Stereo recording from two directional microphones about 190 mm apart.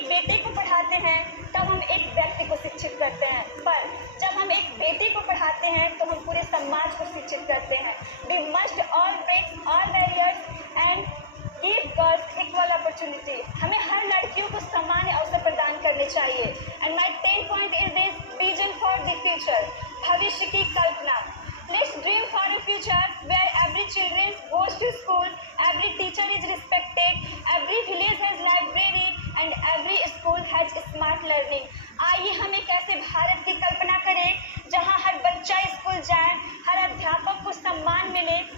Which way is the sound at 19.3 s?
25° right (ahead or behind).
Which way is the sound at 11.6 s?
20° right (ahead or behind).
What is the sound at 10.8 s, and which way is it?
Music, 20° right (ahead or behind).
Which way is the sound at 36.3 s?
20° right (ahead or behind).